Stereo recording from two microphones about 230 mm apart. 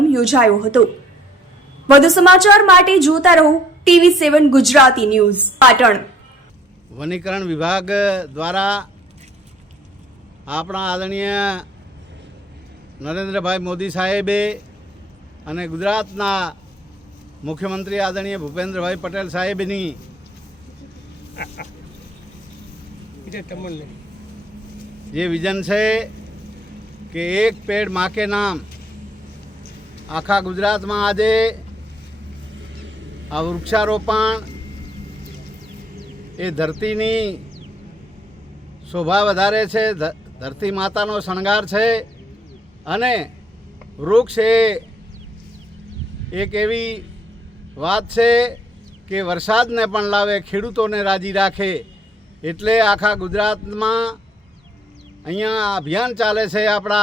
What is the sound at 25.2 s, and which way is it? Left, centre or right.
Speech, centre.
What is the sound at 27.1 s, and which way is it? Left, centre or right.
Speech, centre.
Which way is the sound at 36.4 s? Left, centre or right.
Centre.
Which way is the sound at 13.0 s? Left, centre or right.
Centre.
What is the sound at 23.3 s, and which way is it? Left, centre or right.
Speech, left.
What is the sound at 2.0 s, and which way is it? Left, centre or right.
A woman's voice, centre.